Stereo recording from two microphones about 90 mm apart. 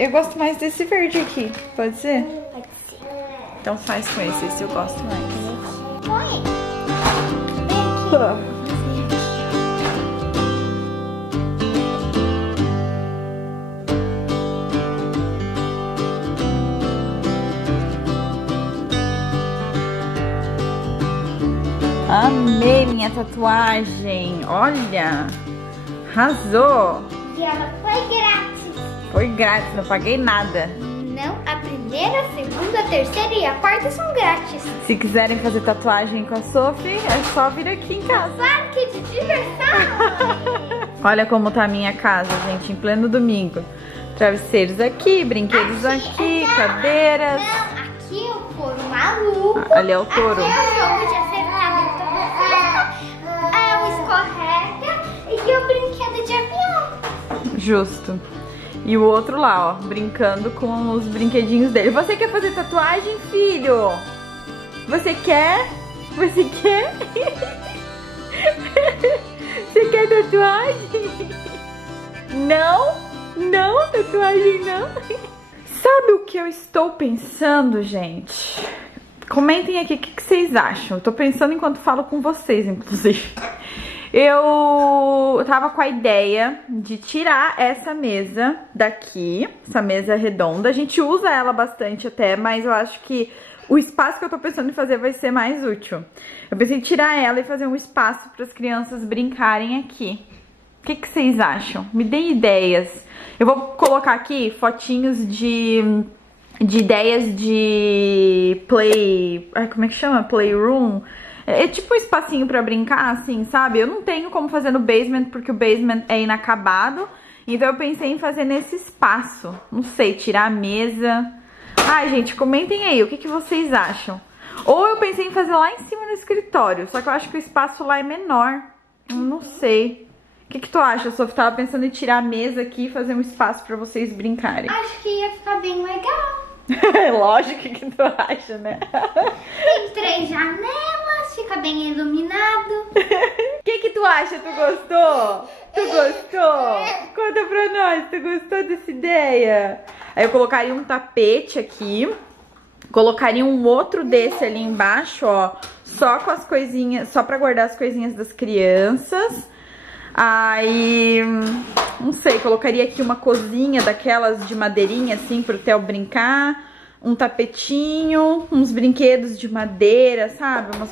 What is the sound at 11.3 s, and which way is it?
Music, centre (ahead or behind).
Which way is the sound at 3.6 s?
20° left (ahead or behind).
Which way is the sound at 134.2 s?
20° right (ahead or behind).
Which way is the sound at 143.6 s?
10° right (ahead or behind).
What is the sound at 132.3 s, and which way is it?
A woman's voice, 20° left (ahead or behind).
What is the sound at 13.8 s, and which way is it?
Music, centre (ahead or behind).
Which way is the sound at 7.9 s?
20° left (ahead or behind).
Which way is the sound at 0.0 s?
15° left (ahead or behind).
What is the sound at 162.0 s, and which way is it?
A woman's voice, 20° right (ahead or behind).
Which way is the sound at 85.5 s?
15° left (ahead or behind).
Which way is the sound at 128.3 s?
20° left (ahead or behind).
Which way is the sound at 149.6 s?
15° right (ahead or behind).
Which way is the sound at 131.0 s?
20° right (ahead or behind).